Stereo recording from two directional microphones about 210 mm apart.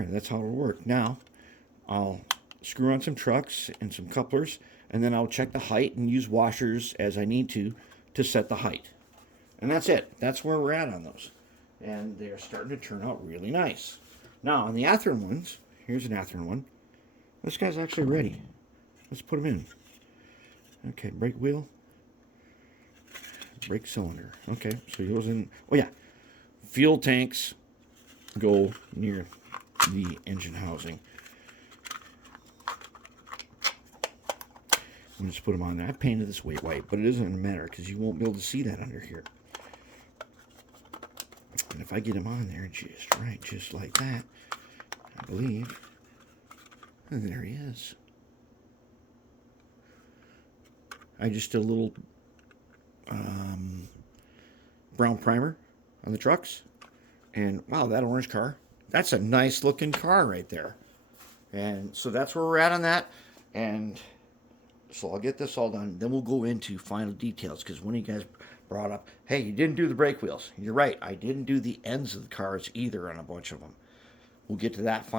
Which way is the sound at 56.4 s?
45° right (ahead or behind).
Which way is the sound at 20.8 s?
40° right (ahead or behind).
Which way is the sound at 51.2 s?
45° right (ahead or behind).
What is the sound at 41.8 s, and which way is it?
Speech, 45° right (ahead or behind).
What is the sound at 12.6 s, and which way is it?
Speech, 45° right (ahead or behind).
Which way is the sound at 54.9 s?
45° right (ahead or behind).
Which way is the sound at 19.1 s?
40° right (ahead or behind).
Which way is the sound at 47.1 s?
45° right (ahead or behind).